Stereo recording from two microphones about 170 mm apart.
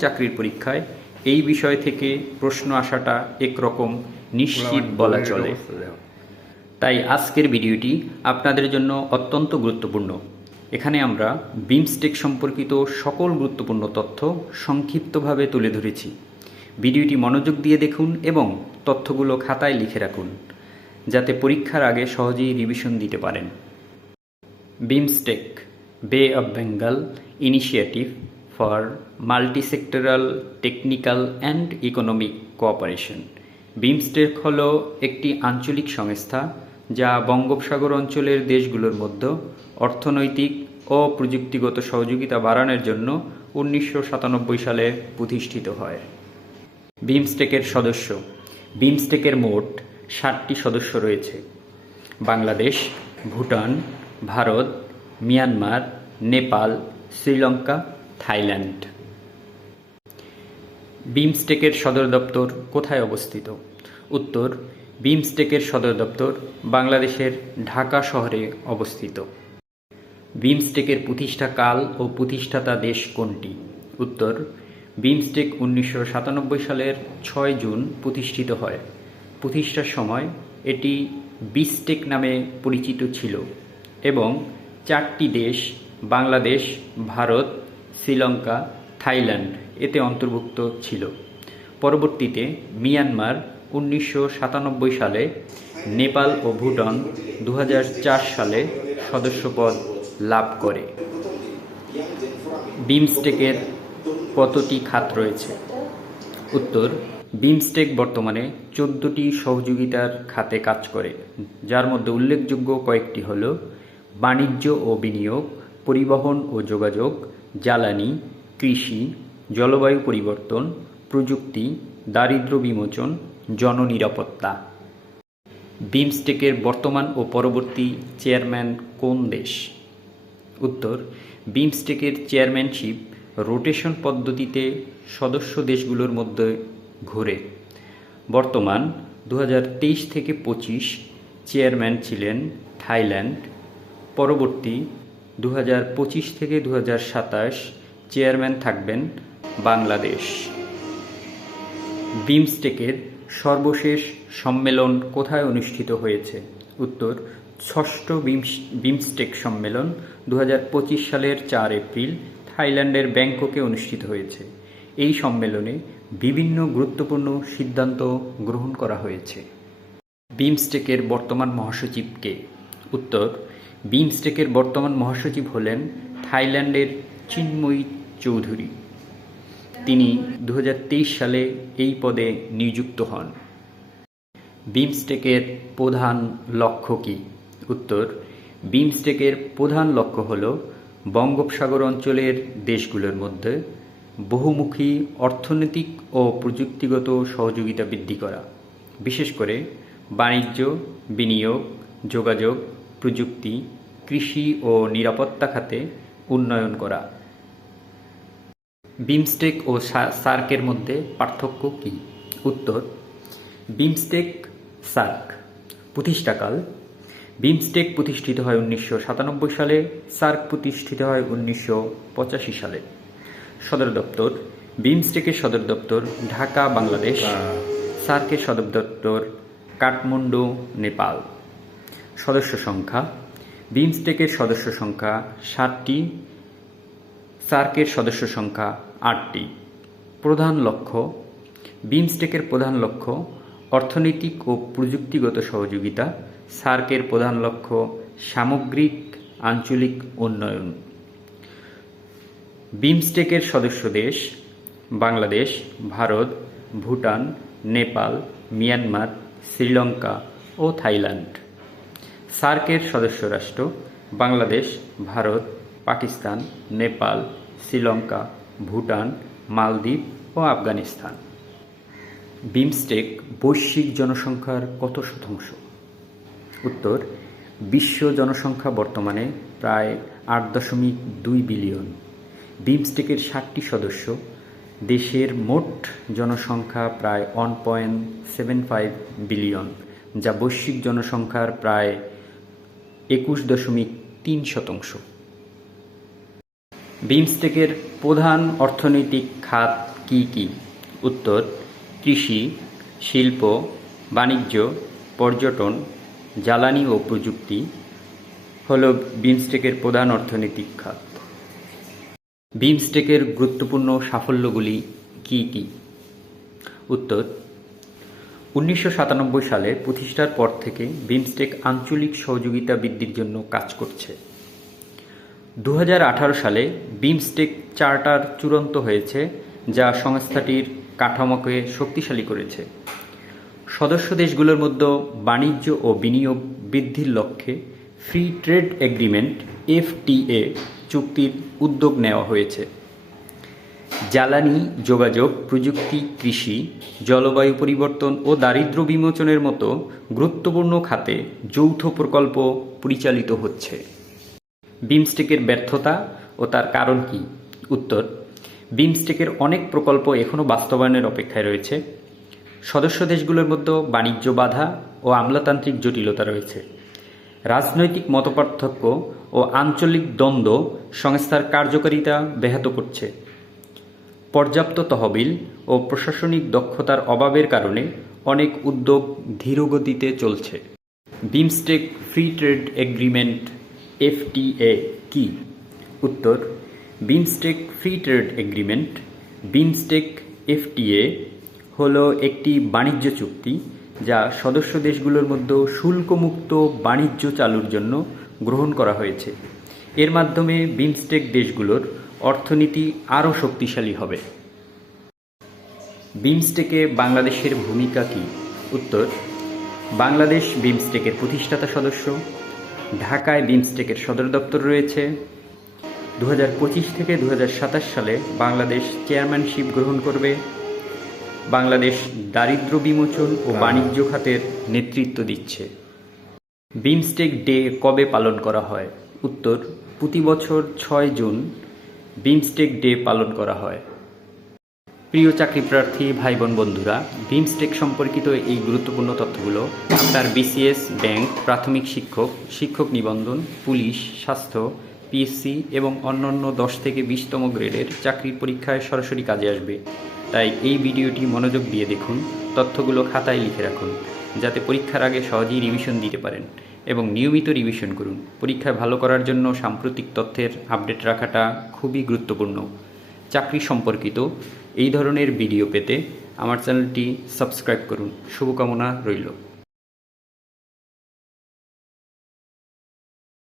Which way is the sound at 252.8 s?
5° left (ahead or behind).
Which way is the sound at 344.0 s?
Centre (ahead or behind).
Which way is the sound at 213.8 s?
20° left (ahead or behind).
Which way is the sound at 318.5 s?
5° left (ahead or behind).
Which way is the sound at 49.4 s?
Centre (ahead or behind).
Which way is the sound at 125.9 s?
Centre (ahead or behind).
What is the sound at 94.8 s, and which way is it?
A man's voice, 5° left (ahead or behind).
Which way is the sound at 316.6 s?
10° left (ahead or behind).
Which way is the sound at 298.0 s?
5° left (ahead or behind).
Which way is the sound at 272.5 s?
5° right (ahead or behind).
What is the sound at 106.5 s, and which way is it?
Speech, 25° left (ahead or behind).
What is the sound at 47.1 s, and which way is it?
A man's voice, 5° right (ahead or behind).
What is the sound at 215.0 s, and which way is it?
Speech, 10° right (ahead or behind).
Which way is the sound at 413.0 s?
5° left (ahead or behind).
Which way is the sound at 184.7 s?
Centre (ahead or behind).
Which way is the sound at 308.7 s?
5° left (ahead or behind).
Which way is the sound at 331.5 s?
10° left (ahead or behind).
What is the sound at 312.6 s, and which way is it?
A man's voice, 5° left (ahead or behind).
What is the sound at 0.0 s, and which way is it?
Speech, centre (ahead or behind).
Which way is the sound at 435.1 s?
5° right (ahead or behind).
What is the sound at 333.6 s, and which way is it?
A man's voice, 10° left (ahead or behind).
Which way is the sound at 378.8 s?
5° left (ahead or behind).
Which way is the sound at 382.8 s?
Centre (ahead or behind).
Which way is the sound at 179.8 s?
5° left (ahead or behind).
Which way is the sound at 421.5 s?
5° left (ahead or behind).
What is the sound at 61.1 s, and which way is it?
A man's voice, 5° left (ahead or behind).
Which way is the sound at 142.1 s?
Centre (ahead or behind).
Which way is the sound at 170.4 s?
Centre (ahead or behind).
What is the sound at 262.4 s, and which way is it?
Speech, 5° left (ahead or behind).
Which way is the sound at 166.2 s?
15° left (ahead or behind).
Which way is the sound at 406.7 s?
10° left (ahead or behind).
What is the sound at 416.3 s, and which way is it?
Speech, 10° left (ahead or behind).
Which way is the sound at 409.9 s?
10° left (ahead or behind).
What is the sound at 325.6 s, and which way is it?
A man's voice, 10° left (ahead or behind).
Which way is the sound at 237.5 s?
5° left (ahead or behind).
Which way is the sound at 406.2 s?
25° left (ahead or behind).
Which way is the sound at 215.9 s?
10° left (ahead or behind).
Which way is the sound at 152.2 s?
5° left (ahead or behind).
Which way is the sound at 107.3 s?
15° left (ahead or behind).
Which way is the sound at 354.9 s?
10° left (ahead or behind).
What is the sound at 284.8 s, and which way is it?
Speech, 10° left (ahead or behind).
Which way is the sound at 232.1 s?
15° left (ahead or behind).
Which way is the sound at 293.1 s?
10° left (ahead or behind).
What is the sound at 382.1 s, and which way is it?
Speech, 10° right (ahead or behind).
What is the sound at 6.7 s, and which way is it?
Speech, 5° left (ahead or behind).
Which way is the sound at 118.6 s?
10° left (ahead or behind).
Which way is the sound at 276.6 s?
15° left (ahead or behind).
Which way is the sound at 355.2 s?
5° left (ahead or behind).